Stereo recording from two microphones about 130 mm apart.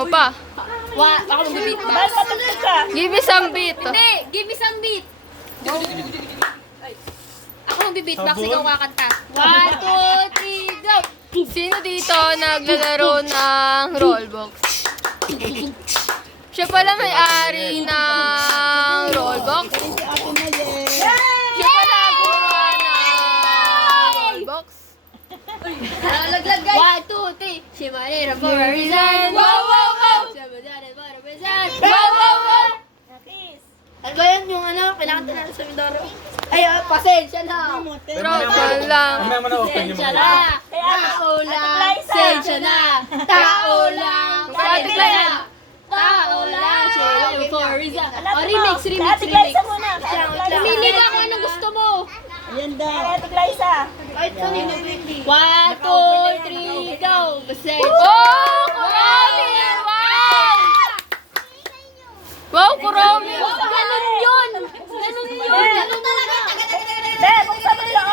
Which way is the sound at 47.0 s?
55° left (ahead or behind).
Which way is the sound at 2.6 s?
5° right (ahead or behind).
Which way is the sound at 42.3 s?
70° left (ahead or behind).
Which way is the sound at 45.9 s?
90° left.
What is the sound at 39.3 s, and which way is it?
A man's voice, 20° left (ahead or behind).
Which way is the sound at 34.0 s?
65° left (ahead or behind).